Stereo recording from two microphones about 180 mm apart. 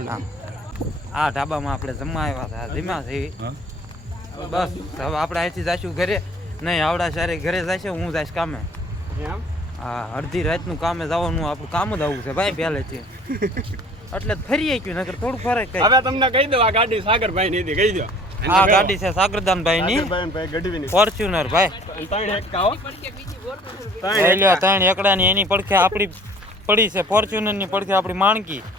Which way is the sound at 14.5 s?
Centre (ahead or behind).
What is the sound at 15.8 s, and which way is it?
Speech, 25° right (ahead or behind).